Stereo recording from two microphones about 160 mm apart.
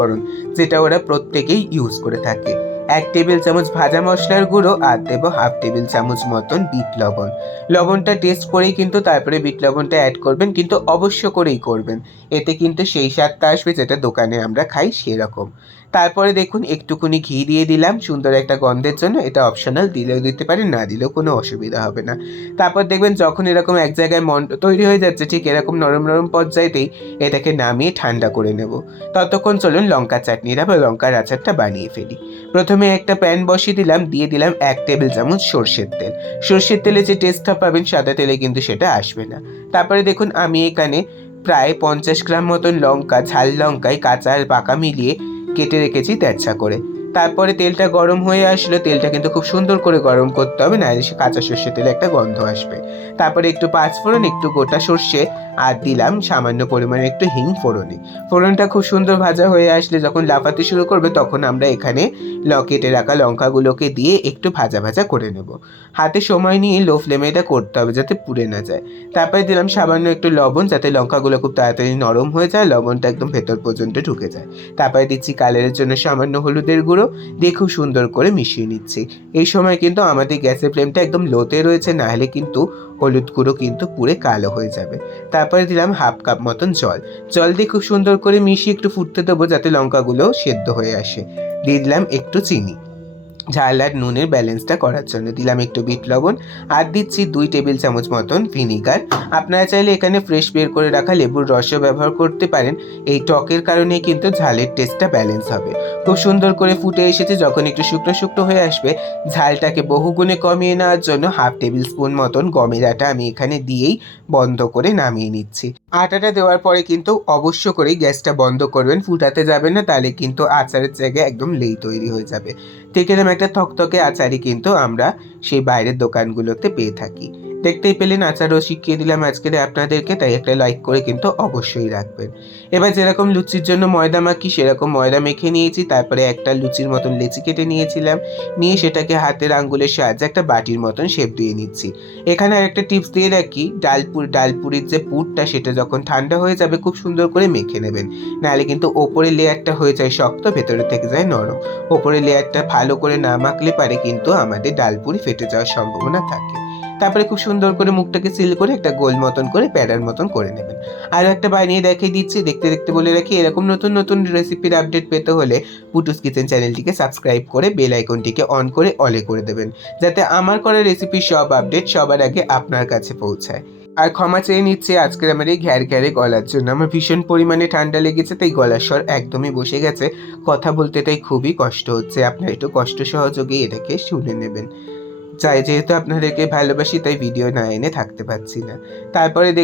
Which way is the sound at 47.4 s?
10° left (ahead or behind).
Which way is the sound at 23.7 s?
15° left (ahead or behind).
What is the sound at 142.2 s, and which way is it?
Speech, 15° left (ahead or behind).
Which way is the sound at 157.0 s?
20° left (ahead or behind).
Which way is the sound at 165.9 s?
15° left (ahead or behind).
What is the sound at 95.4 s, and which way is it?
Speech, 15° left (ahead or behind).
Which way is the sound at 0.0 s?
15° left (ahead or behind).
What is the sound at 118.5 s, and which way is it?
Speech, 15° left (ahead or behind).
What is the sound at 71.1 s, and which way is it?
Speech, 15° left (ahead or behind).